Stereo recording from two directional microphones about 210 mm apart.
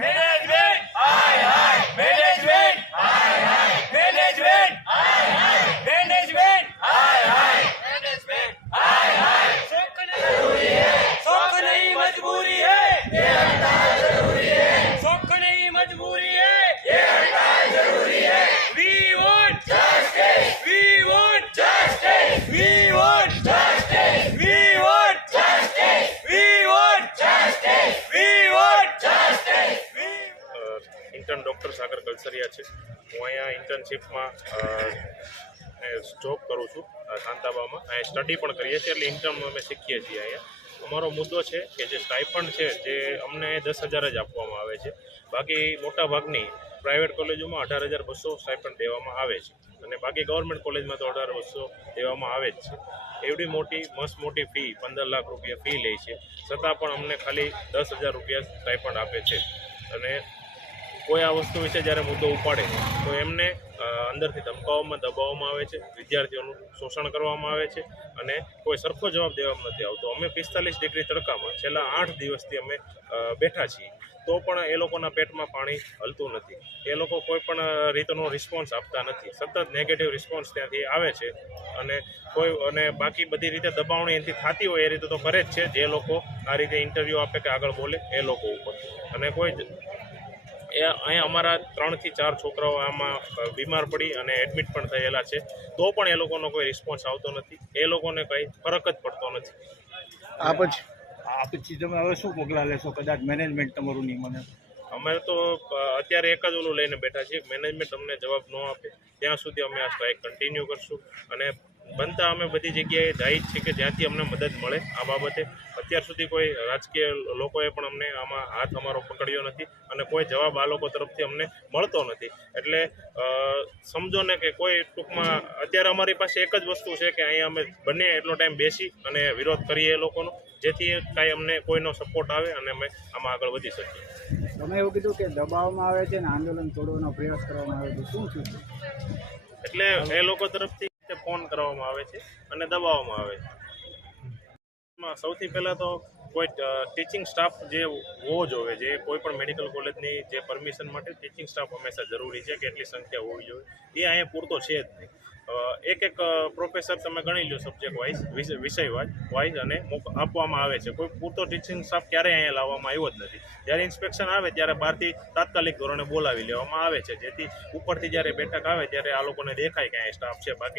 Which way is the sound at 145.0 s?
5° left (ahead or behind).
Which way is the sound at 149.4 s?
10° left (ahead or behind).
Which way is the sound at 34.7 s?
15° left (ahead or behind).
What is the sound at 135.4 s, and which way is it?
Speech, 45° right (ahead or behind).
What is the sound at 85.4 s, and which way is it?
Speech, 10° left (ahead or behind).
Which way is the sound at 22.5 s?
15° left (ahead or behind).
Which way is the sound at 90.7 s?
10° left (ahead or behind).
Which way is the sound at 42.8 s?
Centre (ahead or behind).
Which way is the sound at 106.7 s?
5° left (ahead or behind).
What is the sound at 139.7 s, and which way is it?
Speech, centre (ahead or behind).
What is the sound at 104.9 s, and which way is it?
Speech, 10° left (ahead or behind).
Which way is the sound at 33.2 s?
5° left (ahead or behind).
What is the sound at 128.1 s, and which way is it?
Speech, 10° left (ahead or behind).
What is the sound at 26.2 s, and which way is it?
Battle cry, 15° right (ahead or behind).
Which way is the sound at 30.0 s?
15° left (ahead or behind).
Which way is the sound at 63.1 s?
5° left (ahead or behind).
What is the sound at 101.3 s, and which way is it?
Speech, 50° left (ahead or behind).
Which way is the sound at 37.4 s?
5° left (ahead or behind).